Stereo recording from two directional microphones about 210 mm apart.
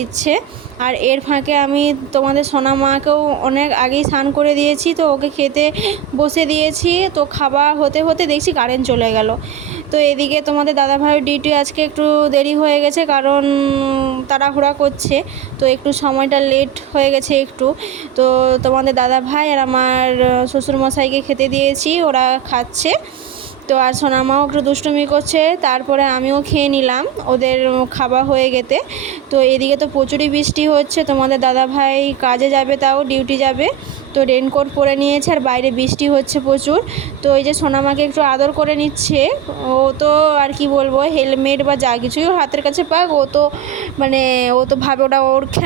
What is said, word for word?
দিচ্ছে। আর এর ফাঁকে আমি তোমাদের সোনা মাকেও অনেক আগেই স্নান করে দিয়েছি, তো ওকে খেতে বসে দিয়েছি। তো খাওয়া হতে হতে দেখছি কারেন্ট চলে গেল। তো এদিকে তোমাদের দাদাভাইয়ের ডিউটি আজকে একটু দেরি হয়ে গেছে, কারণ তাড়াহুড়া করছে, তো একটু সময়টা লেট হয়ে গেছে একটু। তো তোমাদের দাদাভাই আর আমার শ্বশুরমশাইকে খেতে দিয়েছি, ওরা খাচ্ছে। তো আর সোনামাও একটু দুষ্টুমি করছে, তারপরে আমিও খেয়ে নিলাম ওদের খাওয়া হয়ে গেতে। তো এদিকে তো প্রচুরই বৃষ্টি হচ্ছে, তোমাদের দাদাভাই কাজে যাবে, তাও ডিউটি যাবে, তো রেনকোট পরে নিয়েছে, আর বাইরে বৃষ্টি হচ্ছে প্রচুর। তো এই যে সোনামাকে একটু আদর করে নিচ্ছে, ও তো আর কি বলবো, হেলমেট বা যা কিছুই ওর হাতের কাছে পাক, ও তো মানে ও তো ভাবে ওটা ওর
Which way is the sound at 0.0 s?
35° right (ahead or behind).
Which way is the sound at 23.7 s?
35° right (ahead or behind).